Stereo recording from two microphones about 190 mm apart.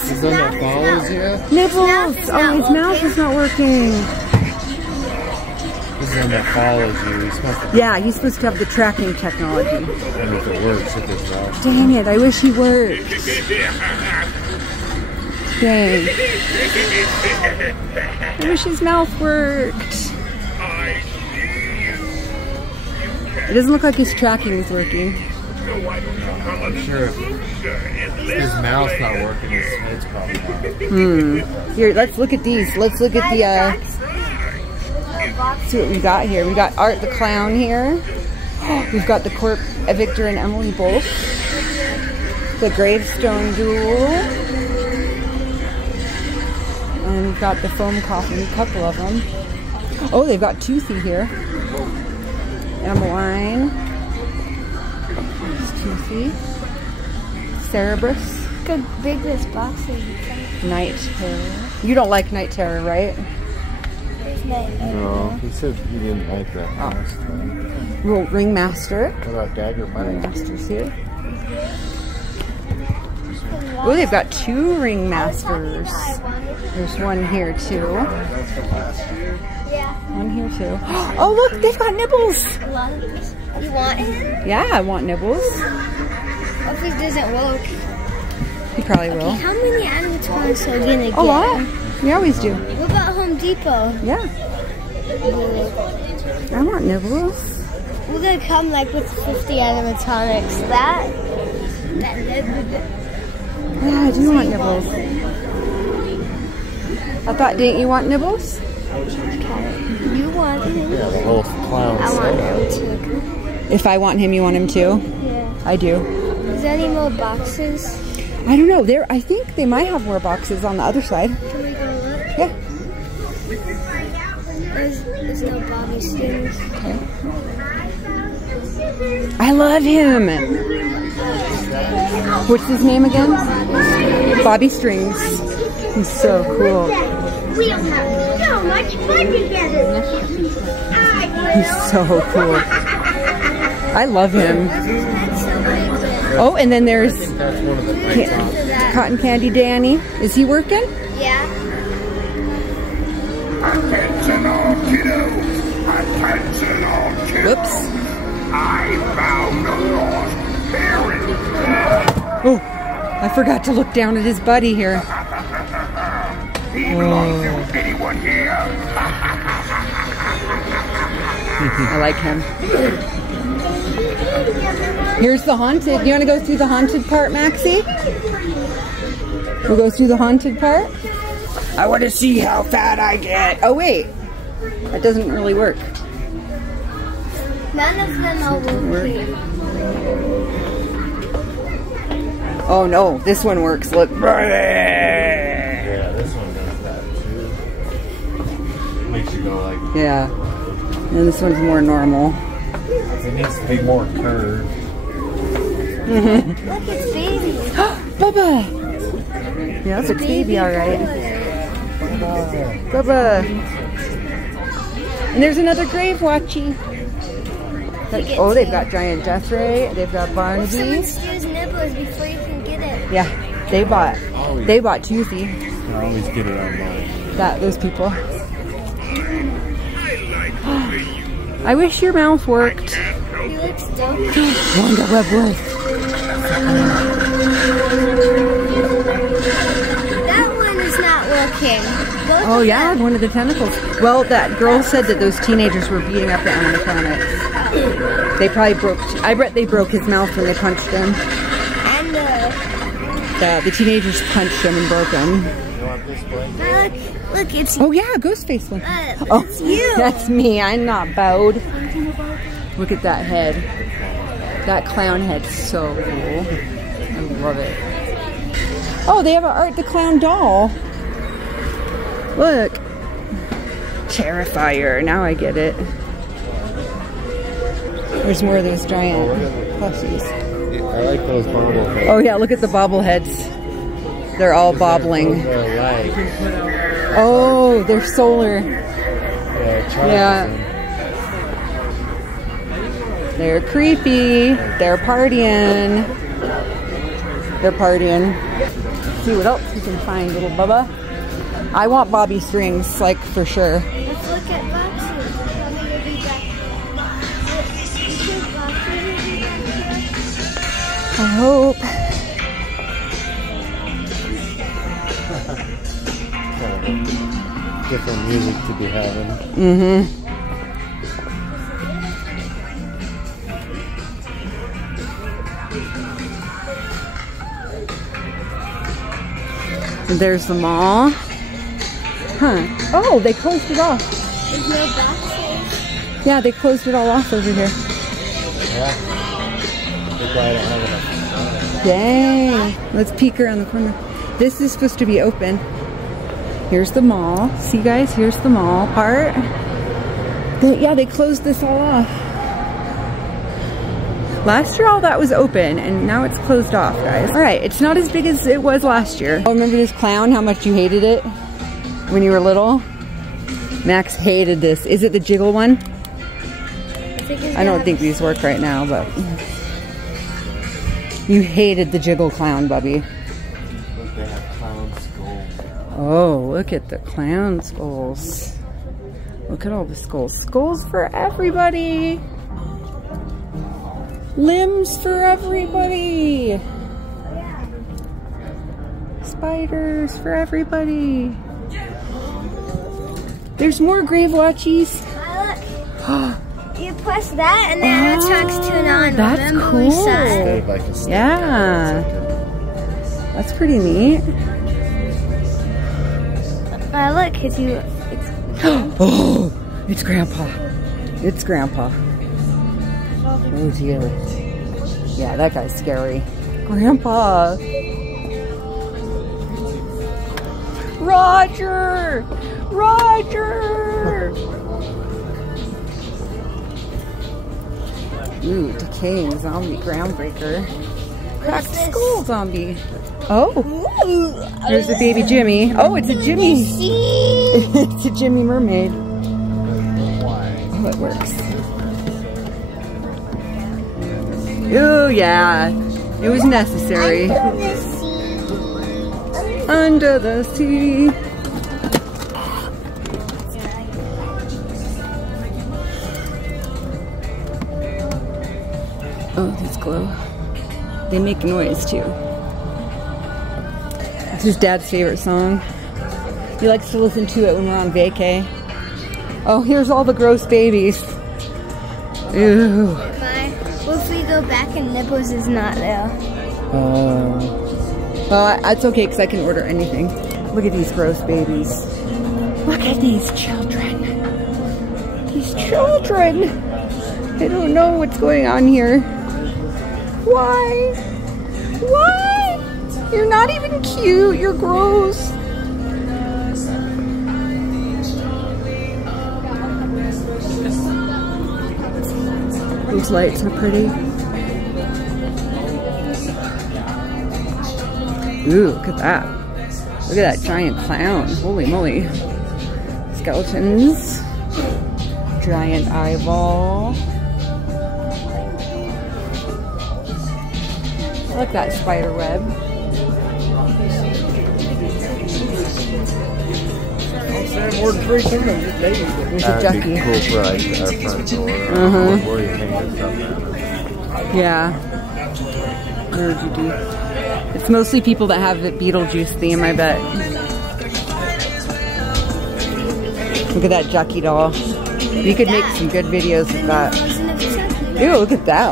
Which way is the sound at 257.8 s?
60° right (ahead or behind).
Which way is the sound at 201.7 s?
10° right (ahead or behind).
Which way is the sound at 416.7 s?
10° right (ahead or behind).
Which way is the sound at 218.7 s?
10° left (ahead or behind).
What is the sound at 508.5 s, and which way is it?
Speech, 5° right (ahead or behind).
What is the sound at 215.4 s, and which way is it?
A woman's voice, 5° right (ahead or behind).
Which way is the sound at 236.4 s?
Centre (ahead or behind).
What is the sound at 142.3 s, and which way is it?
Speech, 5° left (ahead or behind).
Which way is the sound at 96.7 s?
10° right (ahead or behind).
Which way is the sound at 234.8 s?
20° right (ahead or behind).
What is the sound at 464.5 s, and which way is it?
Speech, 20° right (ahead or behind).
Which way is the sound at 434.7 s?
10° right (ahead or behind).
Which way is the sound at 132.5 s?
5° left (ahead or behind).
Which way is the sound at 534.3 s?
15° right (ahead or behind).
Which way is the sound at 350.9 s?
40° right (ahead or behind).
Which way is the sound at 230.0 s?
75° right (ahead or behind).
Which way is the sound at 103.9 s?
15° right (ahead or behind).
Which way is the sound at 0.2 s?
40° left (ahead or behind).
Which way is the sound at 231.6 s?
10° right (ahead or behind).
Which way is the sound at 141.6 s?
20° left (ahead or behind).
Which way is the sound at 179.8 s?
20° right (ahead or behind).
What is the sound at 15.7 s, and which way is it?
Speech, 25° left (ahead or behind).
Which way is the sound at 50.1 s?
30° right (ahead or behind).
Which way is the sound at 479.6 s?
55° right (ahead or behind).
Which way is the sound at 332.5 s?
55° left (ahead or behind).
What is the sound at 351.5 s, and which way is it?
Speech, 55° right (ahead or behind).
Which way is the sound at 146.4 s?
Centre (ahead or behind).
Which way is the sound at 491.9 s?
5° right (ahead or behind).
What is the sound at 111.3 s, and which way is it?
Speech, 35° left (ahead or behind).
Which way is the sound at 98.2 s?
40° left (ahead or behind).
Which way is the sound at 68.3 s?
20° right (ahead or behind).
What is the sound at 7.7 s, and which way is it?
Speech, 10° left (ahead or behind).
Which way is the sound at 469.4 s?
25° right (ahead or behind).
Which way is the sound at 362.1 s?
10° right (ahead or behind).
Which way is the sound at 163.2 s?
Centre (ahead or behind).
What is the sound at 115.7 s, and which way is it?
Speech, 35° right (ahead or behind).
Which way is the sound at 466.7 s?
45° right (ahead or behind).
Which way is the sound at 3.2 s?
15° left (ahead or behind).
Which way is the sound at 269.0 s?
25° right (ahead or behind).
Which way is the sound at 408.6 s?
Centre (ahead or behind).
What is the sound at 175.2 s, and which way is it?
A woman's voice, 30° right (ahead or behind).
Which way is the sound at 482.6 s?
10° right (ahead or behind).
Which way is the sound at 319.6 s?
Centre (ahead or behind).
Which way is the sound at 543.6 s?
25° right (ahead or behind).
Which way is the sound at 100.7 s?
5° left (ahead or behind).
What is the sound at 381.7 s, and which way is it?
Music, centre (ahead or behind).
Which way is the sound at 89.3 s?
50° left (ahead or behind).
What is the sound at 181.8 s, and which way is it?
A woman's voice, 25° right (ahead or behind).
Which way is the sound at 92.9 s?
50° left (ahead or behind).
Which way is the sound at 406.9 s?
15° right (ahead or behind).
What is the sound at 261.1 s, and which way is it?
Speech, 15° left (ahead or behind).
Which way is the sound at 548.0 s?
10° right (ahead or behind).